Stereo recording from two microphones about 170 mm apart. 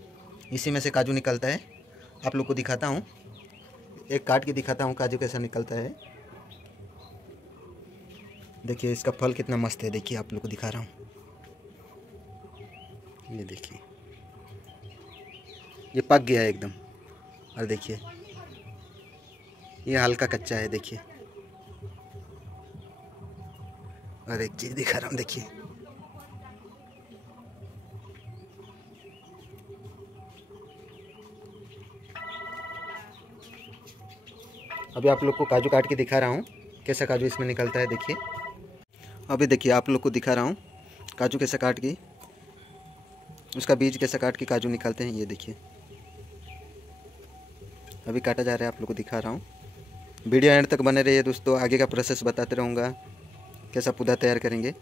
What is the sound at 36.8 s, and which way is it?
Speech, 10° right (ahead or behind).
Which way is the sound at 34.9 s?
10° right (ahead or behind).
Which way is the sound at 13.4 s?
10° right (ahead or behind).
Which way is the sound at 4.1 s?
10° left (ahead or behind).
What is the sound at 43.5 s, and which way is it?
A man's voice, 5° right (ahead or behind).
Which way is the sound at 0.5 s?
5° left (ahead or behind).